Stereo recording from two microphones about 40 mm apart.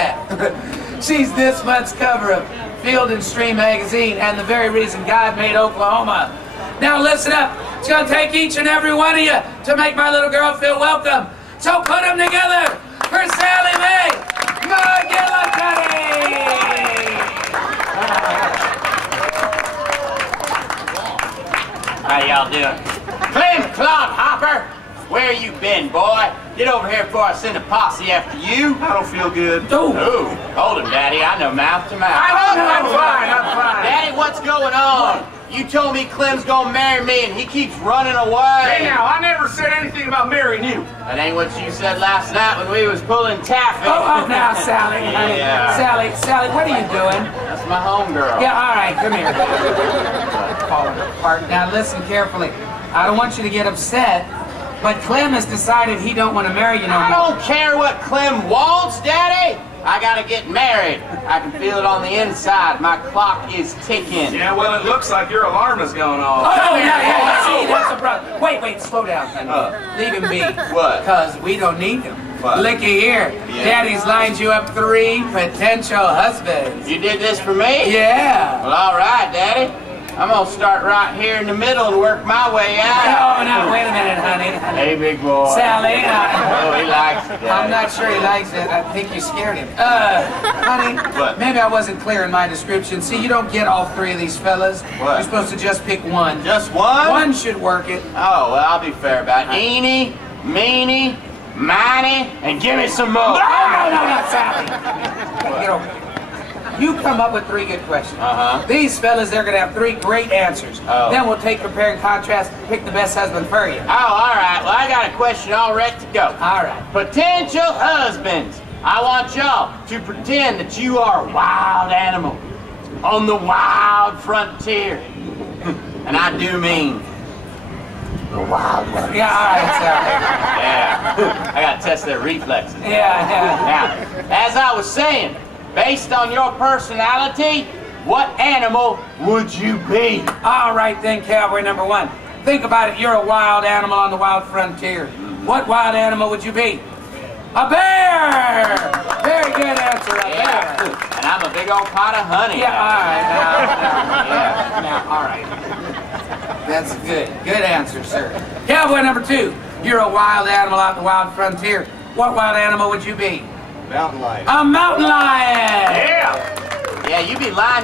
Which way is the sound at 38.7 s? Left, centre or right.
Centre.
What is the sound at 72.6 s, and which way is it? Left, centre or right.
Speech, centre.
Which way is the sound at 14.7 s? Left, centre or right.
Centre.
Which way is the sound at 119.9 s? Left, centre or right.
Centre.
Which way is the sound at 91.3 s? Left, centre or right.
Centre.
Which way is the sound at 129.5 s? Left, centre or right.
Right.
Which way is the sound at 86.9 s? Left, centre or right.
Centre.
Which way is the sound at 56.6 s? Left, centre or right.
Centre.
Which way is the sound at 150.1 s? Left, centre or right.
Left.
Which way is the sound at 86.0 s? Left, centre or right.
Right.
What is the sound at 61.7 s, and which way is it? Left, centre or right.
A man's voice, left.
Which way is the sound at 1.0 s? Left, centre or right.
Centre.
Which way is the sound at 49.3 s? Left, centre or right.
Right.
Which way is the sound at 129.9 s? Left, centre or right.
Right.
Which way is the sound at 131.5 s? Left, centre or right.
Centre.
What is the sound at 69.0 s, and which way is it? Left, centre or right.
Speech, centre.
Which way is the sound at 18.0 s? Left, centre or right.
Right.